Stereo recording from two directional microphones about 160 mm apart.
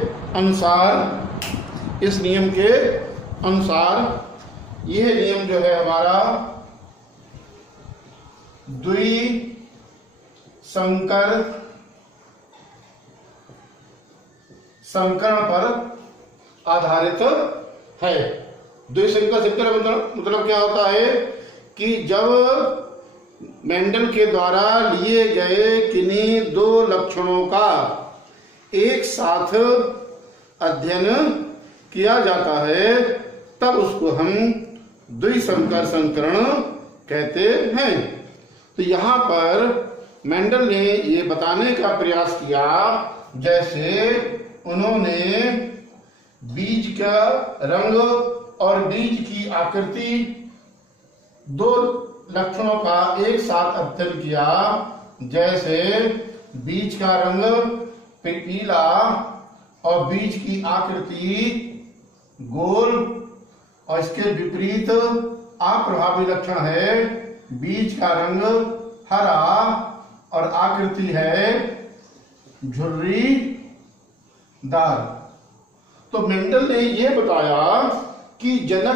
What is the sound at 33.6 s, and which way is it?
Speech, 15° right (ahead or behind).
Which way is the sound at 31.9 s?
15° right (ahead or behind).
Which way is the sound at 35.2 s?
15° right (ahead or behind).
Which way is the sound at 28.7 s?
15° right (ahead or behind).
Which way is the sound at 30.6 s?
15° right (ahead or behind).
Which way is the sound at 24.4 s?
25° right (ahead or behind).